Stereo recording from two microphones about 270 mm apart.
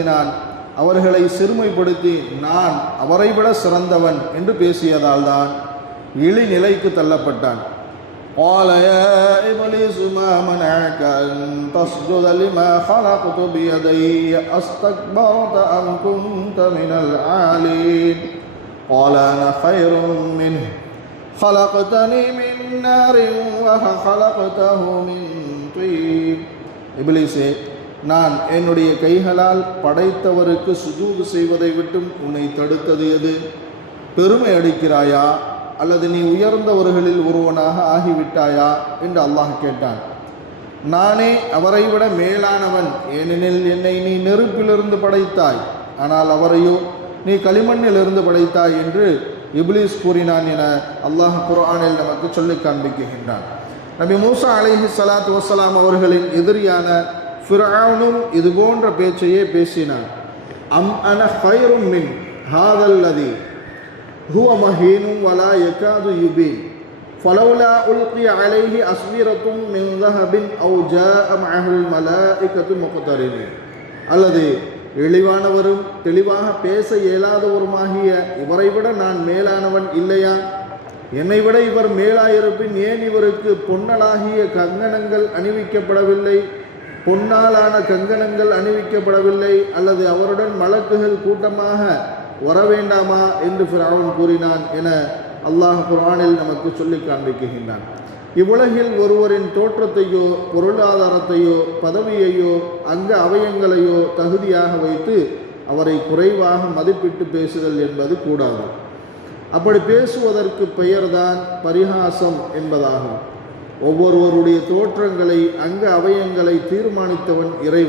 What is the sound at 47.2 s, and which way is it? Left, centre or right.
A man's voice, right.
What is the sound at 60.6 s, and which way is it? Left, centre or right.
A man's voice, right.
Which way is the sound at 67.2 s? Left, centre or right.
Right.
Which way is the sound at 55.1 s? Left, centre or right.
Right.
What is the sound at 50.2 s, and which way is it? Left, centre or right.
A man's voice, right.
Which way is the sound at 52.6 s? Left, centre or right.
Right.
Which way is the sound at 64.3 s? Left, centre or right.
Right.